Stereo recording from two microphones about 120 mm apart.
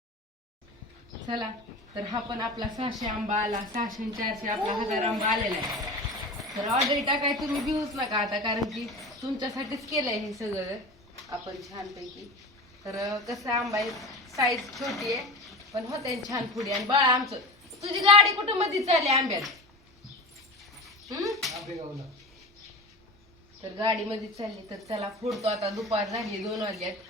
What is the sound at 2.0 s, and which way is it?
A woman's voice, 35° right (ahead or behind).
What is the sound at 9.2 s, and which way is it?
A woman's voice, 30° right (ahead or behind).